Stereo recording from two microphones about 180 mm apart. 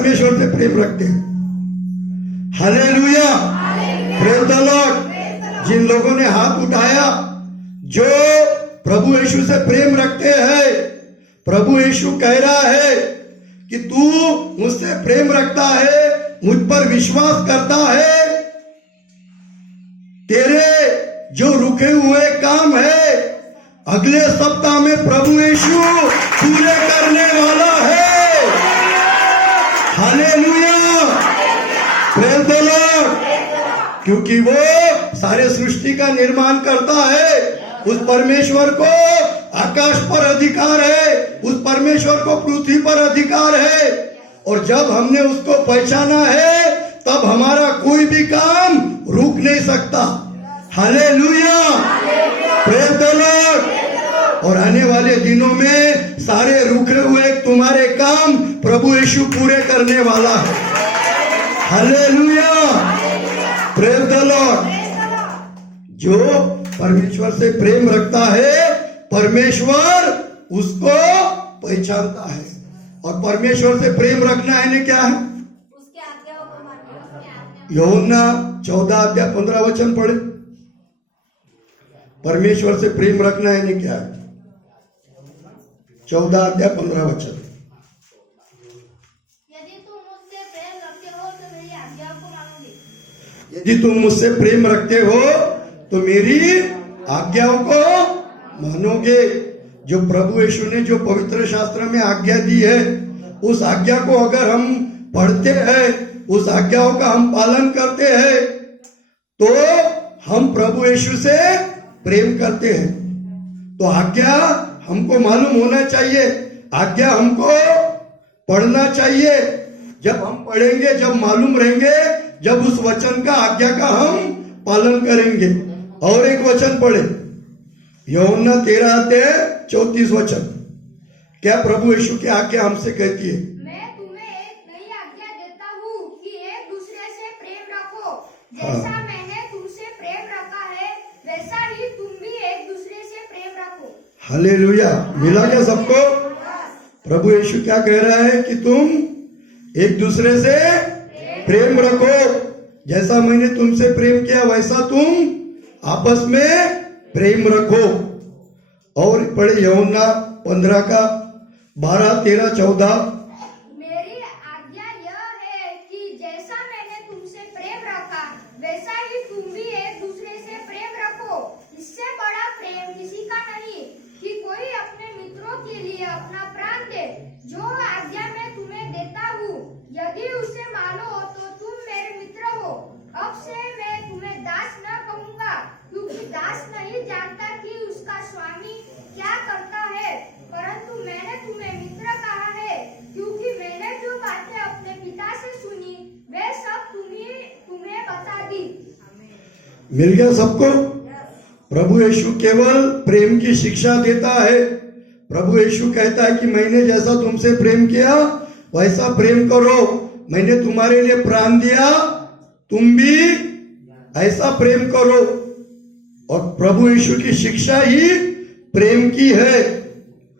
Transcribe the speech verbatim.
परमेश्वर से प्रेम रखते हैं। Hallelujah, praise the Lord. जिन लोगों ने हाथ उठाया जो प्रभु यीशु से प्रेम रखते हैं, प्रभु यीशु कह रहा है कि तू मुझसे प्रेम रखता है, मुझ पर विश्वास करता है, तेरे जो रुके हुए काम है अगले सप्ताह में प्रभु यीशु पूरे करने वाला है। Hallelujah, praise the Lord. क्योंकि वो सारे सृष्टि का निर्माण करता है, उस परमेश्वर को आकाश पर अधिकार है, उस परमेश्वर को पृथ्वी पर अधिकार है। और जब हमने उसको पहचाना है तब हमारा कोई भी काम रुक नहीं सकता। Hallelujah, praise the Lord. और आने वाले दिनों में सारे रुके हुए तुम्हारे काम प्रभु यीशु पूरे करने वाला है। Hallelujah, praise the Lord. जो परमेश्वर से प्रेम रखता है, परमेश्वर उसको पहचानता है। और परमेश्वर से प्रेम रखना है ने क्या है? उसके आज्ञाओं को मानना। यूहन्ना चौदह अध्याय पंद्रह वचन पढ़े। परमेश्वर से प्रेम रखना है ने क्या है? चौदह अध्याय पंद्रह वचन। यदि तुम मुझसे प्रेम रखते हो तो मेरी आज्ञाओं को मानोगे। यदि तुम मुझसे प्रेम रखते हो तो मेरी आज्ञाओं को मानोगे। जो प्रभु यीशु ने जो पवित्र शास्त्र में आज्ञा दी है, उस आज्ञा को अगर हम पढ़ते हैं, उस आज्ञाओं का हम पालन करते हैं, तो हम प्रभु यीशु से प्रेम करते हैं। तो आज्ञा हमको मालूम होना चाहिए, आज्ञा हमको पढ़ना चाहिए। जब हम पढ़ेंगे, जब मालूम रहेंगे, जब उस वचन का आज्ञा का हम पालन करेंगे। और एक वचन पढ़े, यूहन्ना तेरह अध्याय चौतीस वचन। क्या प्रभु यीशु की आज्ञा हमसे कहती है? मैं तुम्हें एक नई आज्ञा देता हूँ कि एक दूसरे से प्रेम रखो। जैसा हाँ। मैंने तुमसे प्रेम रखा है वैसा ही तुम भी एक दूसरे से प्रेम रखो। हालेलुया, मिला क्या सबको? प्रभु यीशु क्या कह रहा है कि तुम एक दूसरे से प्रेम रखो। जैसा मैंने तुमसे प्रेम किया वैसा तुम आपस में प्रेम रखो। और पढ़े यूहन्ना पंद्रह का बारह तेरह चौदह। मेरी आज्ञा यह है कि जैसा मैंने तुमसे प्रेम रखा वैसा ही तुम भी एक दूसरे से प्रेम रखो। इससे बड़ा प्रेम किसी का नहीं कि कोई अपने मित्रों के लिए अपना प्राण दे। जो आज्ञा मैं तुम्हें देता हूँ, यदि उसे मानो तो तुम मेरे मित्र हो। अब से मैं तुम्हें दास न कहूँगा, क्योंकि दास नहीं जानता कि उसका स्वामी क्या करता है, परंतु मैंने तुम्हें मित्र कहा है, क्योंकि मैंने जो बातें अपने पिता से सुनी वे सब तुम्हें तुम्हें बता दी। मिल गया सबको? प्रभु यीशु केवल प्रेम की शिक्षा देता है। प्रभु यीशु कहता है कि मैंने जैसा तुमसे प्रेम किया वैसा प्रेम करो। मैंने तुम्हारे लिए प्राण दिया, तुम भी ऐसा प्रेम करो। और प्रभु यीशु की शिक्षा ही प्रेम की है।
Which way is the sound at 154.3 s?
45° left (ahead or behind).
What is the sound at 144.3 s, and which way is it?
A man's voice, 45° left (ahead or behind).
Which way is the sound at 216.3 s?
45° left (ahead or behind).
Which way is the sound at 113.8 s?
45° left (ahead or behind).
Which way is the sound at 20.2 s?
45° left (ahead or behind).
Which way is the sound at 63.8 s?
45° left (ahead or behind).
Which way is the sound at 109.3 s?
45° left (ahead or behind).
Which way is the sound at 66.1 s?
45° left (ahead or behind).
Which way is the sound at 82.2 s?
45° left (ahead or behind).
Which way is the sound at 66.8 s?
45° left (ahead or behind).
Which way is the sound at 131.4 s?
45° left (ahead or behind).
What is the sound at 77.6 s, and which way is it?
A man's voice, 45° left (ahead or behind).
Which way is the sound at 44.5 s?
45° left (ahead or behind).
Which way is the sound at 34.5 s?
45° left (ahead or behind).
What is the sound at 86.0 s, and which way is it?
A man's voice, 45° left (ahead or behind).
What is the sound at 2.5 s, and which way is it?
Speech, 45° left (ahead or behind).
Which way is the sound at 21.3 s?
45° left (ahead or behind).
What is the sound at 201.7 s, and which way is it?
A man's voice, 45° left (ahead or behind).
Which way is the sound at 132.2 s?
45° left (ahead or behind).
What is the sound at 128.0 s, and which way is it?
Speech, 45° left (ahead or behind).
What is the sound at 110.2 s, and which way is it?
Speech, 45° left (ahead or behind).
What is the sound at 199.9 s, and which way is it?
A man's voice, 45° left (ahead or behind).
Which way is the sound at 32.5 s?
45° left (ahead or behind).